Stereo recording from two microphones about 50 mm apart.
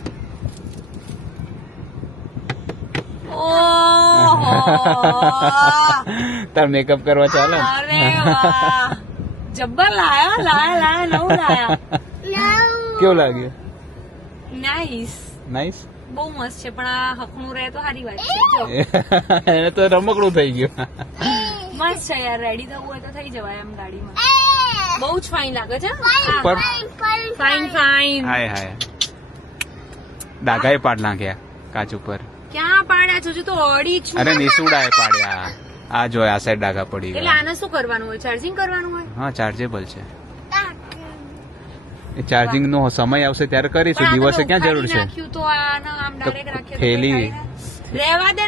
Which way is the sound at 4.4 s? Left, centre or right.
Right.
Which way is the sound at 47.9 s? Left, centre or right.
Centre.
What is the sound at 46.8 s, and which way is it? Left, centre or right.
Speech, right.